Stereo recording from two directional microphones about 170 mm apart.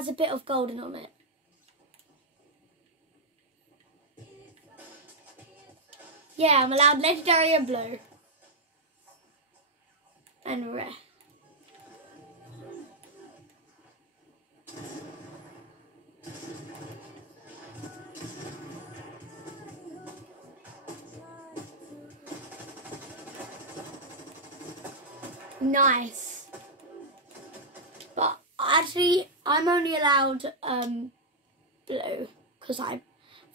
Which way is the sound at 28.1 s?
40° right (ahead or behind).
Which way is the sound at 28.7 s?
25° right (ahead or behind).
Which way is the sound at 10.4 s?
40° right (ahead or behind).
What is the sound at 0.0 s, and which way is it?
A woman's voice, 30° right (ahead or behind).